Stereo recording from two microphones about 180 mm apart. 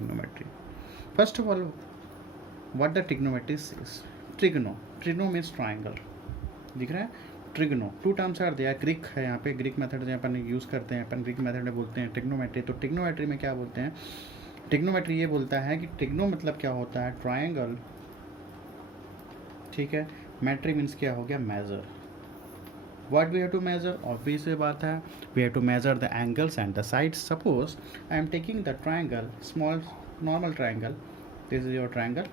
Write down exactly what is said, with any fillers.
trigonometry. First of all, what the trigonometry is? Trigono. Trigono means triangle. दिख रहा है? Trigono. Two terms are there. Greek है यहाँ पे. Greek method जो अपन यूज़ करते हैं, अपन Greek method में बोलते हैं trigonometry. तो trigonometry में क्या बोलते हैं? Trigonometry ये बोलता है कि trigono मतलब क्या होता है? Triangle. ठीक है. Metry means क्या हो गया? Measure. What we have to measure? Obvious बात है. We have to measure the angles and the sides. Suppose I am taking the triangle, small normal triangle. This is your triangle.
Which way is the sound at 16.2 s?
60° right (ahead or behind).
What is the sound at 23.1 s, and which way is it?
Speech, 60° right (ahead or behind).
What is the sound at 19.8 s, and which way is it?
Speech, 60° right (ahead or behind).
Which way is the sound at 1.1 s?
65° right (ahead or behind).